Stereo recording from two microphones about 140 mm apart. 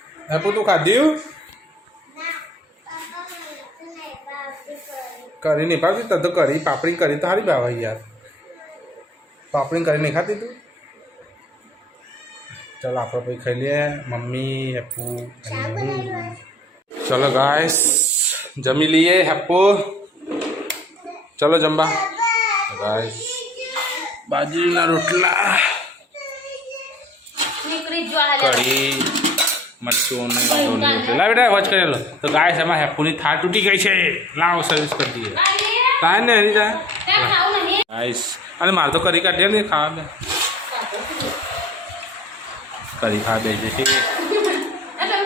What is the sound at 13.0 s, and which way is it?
Speech, 15° right (ahead or behind).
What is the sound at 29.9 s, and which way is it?
Speech, 15° right (ahead or behind).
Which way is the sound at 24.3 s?
35° right (ahead or behind).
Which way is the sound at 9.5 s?
10° right (ahead or behind).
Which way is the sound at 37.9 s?
40° right (ahead or behind).